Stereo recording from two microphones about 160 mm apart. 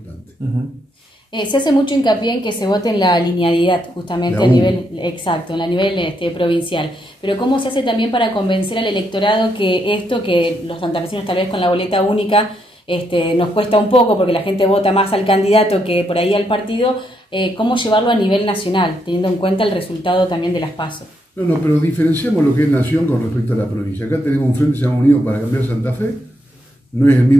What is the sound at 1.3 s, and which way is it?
A woman's voice, 30° left (ahead or behind).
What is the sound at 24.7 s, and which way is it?
A man's voice, 10° left (ahead or behind).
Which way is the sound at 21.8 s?
10° left (ahead or behind).